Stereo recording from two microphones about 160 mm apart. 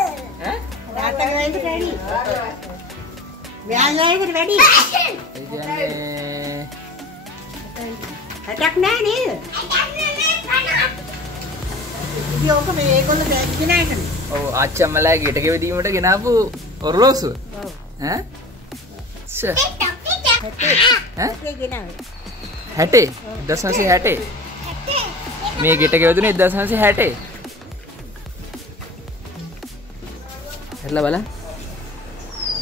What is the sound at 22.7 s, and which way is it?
A woman's voice, 20° right (ahead or behind).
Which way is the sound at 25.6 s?
10° right (ahead or behind).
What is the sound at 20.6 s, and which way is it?
Speech, 45° left (ahead or behind).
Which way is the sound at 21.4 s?
15° left (ahead or behind).